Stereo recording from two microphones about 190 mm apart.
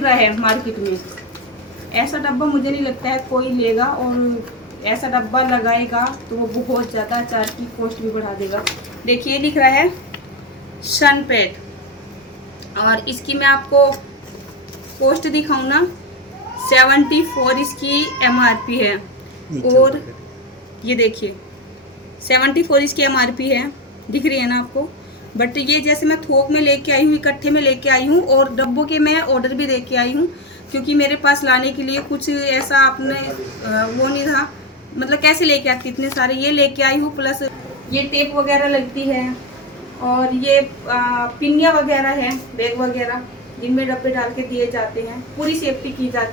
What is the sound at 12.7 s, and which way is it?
A woman's voice, 60° left (ahead or behind).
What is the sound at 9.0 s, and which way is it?
A woman's voice, 45° left (ahead or behind).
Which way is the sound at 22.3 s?
60° left (ahead or behind).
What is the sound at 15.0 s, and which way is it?
A woman's voice, 65° left (ahead or behind).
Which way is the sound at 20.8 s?
65° left (ahead or behind).